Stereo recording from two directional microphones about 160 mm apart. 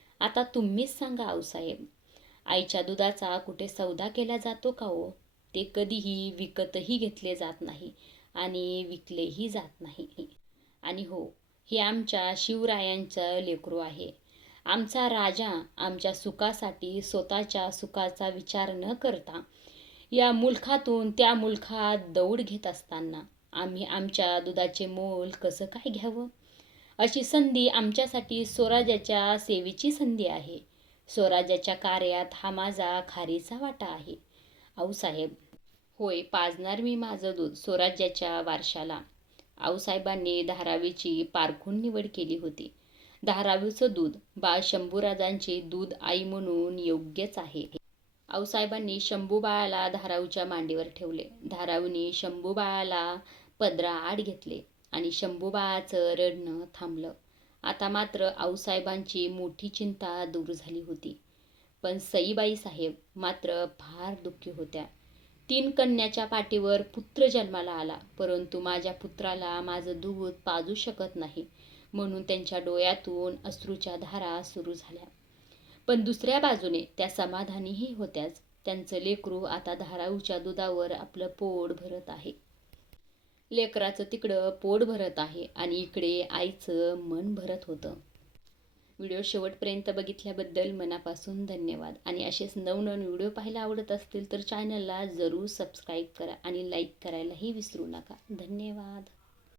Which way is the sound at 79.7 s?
25° right (ahead or behind).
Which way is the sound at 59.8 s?
25° right (ahead or behind).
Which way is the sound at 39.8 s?
30° right (ahead or behind).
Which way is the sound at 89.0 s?
25° right (ahead or behind).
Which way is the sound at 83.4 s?
30° right (ahead or behind).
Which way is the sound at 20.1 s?
30° right (ahead or behind).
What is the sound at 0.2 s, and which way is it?
A woman's voice, 30° right (ahead or behind).